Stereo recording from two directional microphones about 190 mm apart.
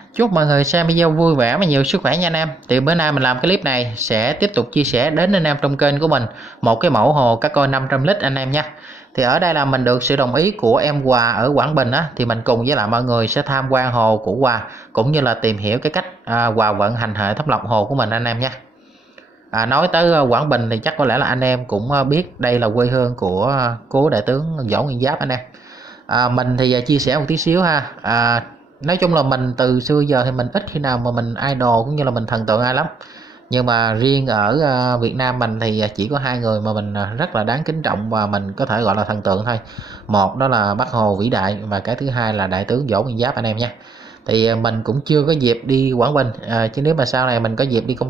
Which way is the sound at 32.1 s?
20° right (ahead or behind).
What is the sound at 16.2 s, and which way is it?
Speech, 10° right (ahead or behind).